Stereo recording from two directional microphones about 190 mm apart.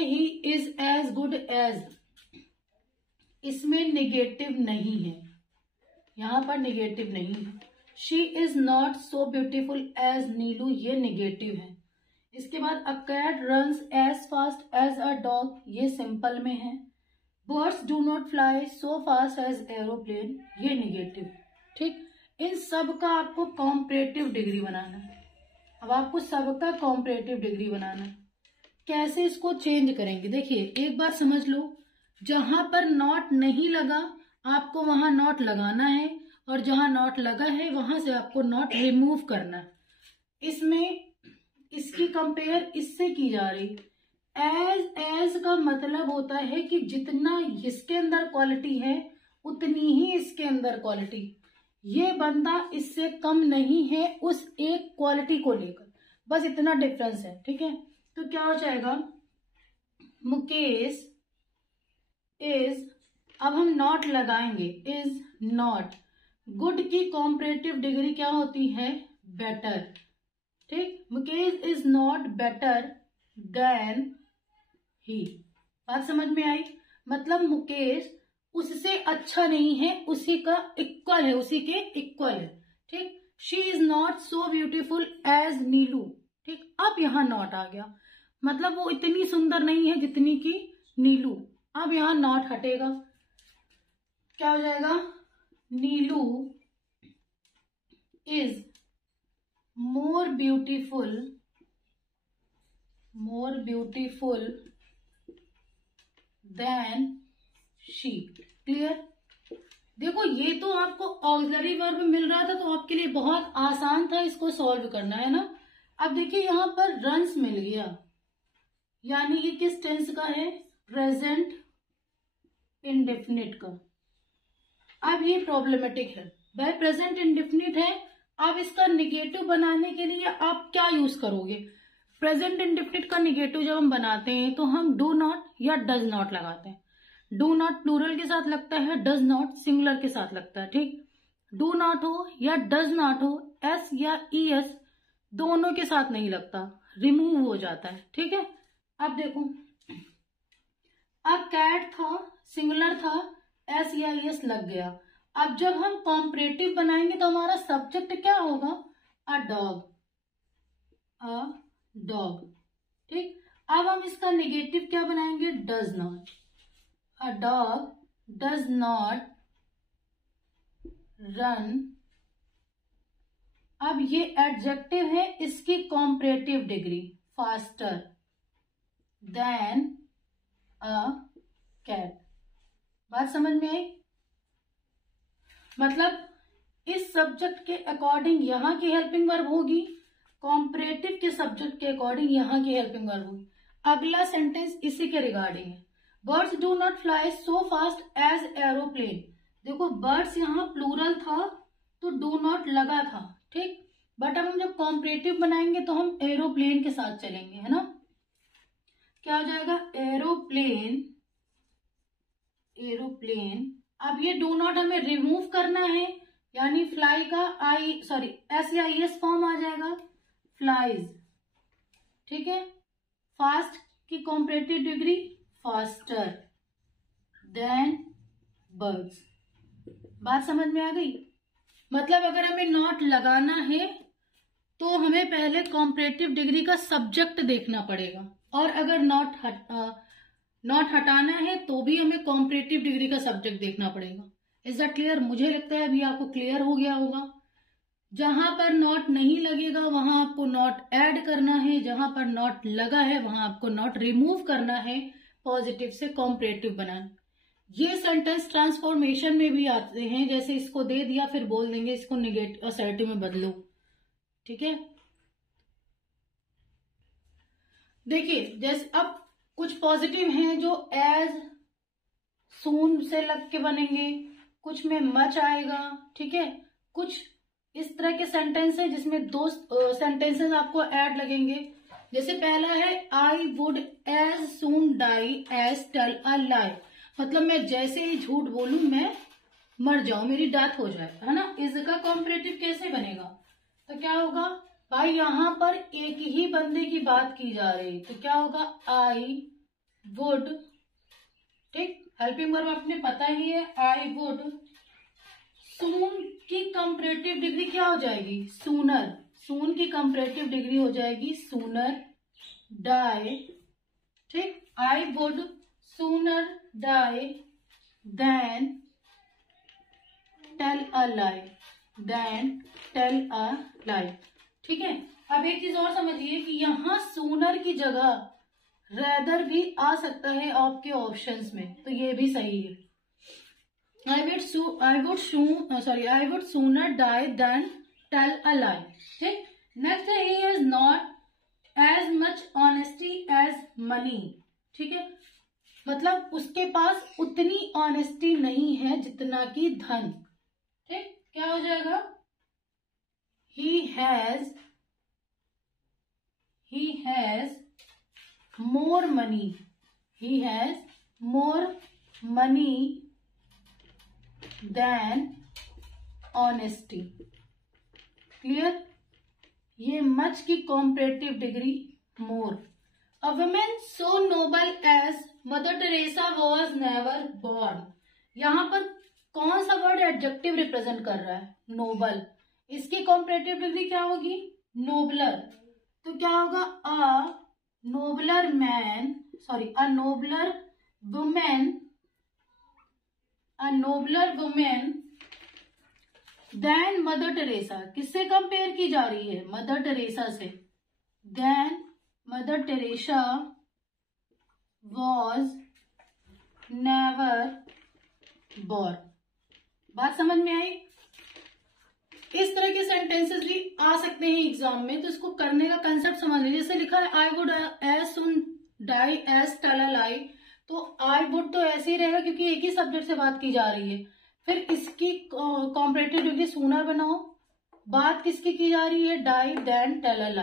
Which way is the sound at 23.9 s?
10° right (ahead or behind).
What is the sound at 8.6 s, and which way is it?
Speech, 25° right (ahead or behind).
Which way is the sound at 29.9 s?
50° right (ahead or behind).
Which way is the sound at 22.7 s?
10° right (ahead or behind).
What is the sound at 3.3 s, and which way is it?
A woman's voice, 15° right (ahead or behind).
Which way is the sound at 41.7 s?
15° right (ahead or behind).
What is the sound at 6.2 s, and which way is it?
A woman's voice, 15° right (ahead or behind).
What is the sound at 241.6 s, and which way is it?
A woman's voice, 45° right (ahead or behind).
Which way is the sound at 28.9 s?
20° right (ahead or behind).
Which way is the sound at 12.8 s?
15° right (ahead or behind).